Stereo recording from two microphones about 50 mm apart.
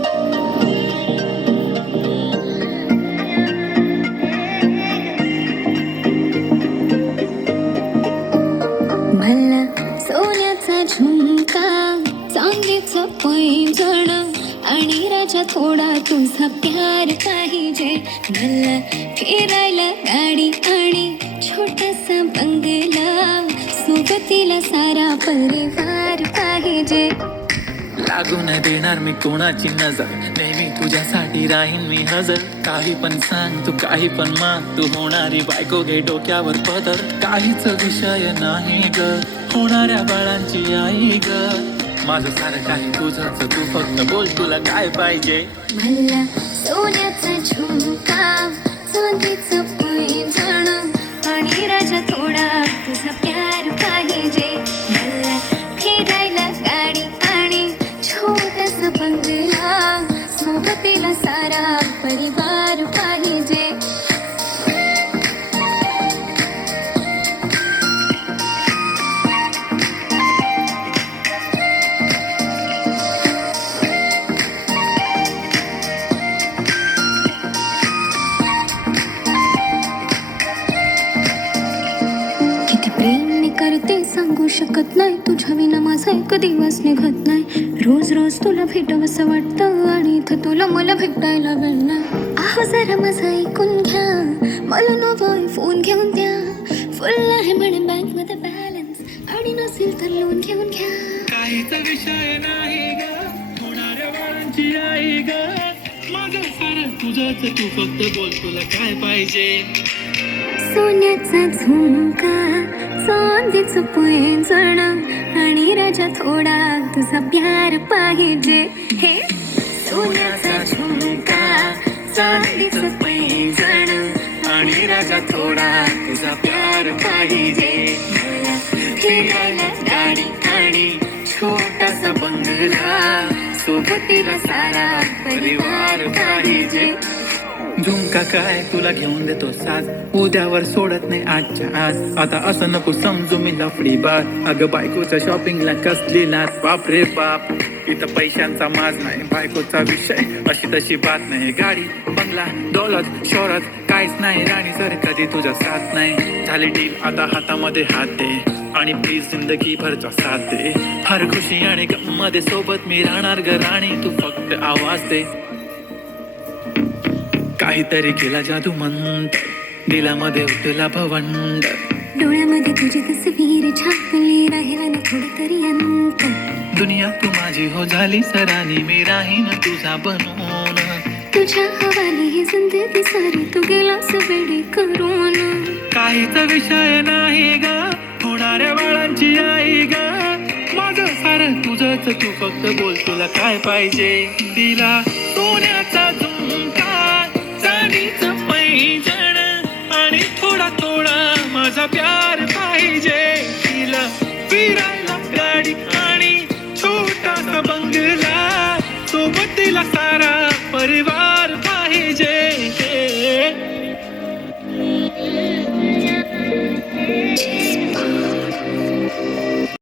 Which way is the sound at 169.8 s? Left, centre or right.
Right.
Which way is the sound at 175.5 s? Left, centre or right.
Right.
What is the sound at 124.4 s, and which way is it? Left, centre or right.
Music, right.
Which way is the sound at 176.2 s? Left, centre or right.
Right.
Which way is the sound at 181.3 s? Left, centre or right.
Centre.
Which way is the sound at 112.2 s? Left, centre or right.
Right.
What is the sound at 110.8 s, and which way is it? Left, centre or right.
Music, right.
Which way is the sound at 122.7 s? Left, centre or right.
Right.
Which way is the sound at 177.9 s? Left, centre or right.
Right.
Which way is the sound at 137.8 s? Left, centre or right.
Right.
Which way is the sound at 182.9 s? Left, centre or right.
Right.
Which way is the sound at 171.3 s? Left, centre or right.
Right.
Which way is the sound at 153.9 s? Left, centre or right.
Right.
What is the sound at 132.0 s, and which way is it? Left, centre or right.
Music, right.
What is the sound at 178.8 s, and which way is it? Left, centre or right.
Music, right.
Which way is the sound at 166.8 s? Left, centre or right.
Right.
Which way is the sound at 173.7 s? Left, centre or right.
Right.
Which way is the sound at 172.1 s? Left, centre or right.
Right.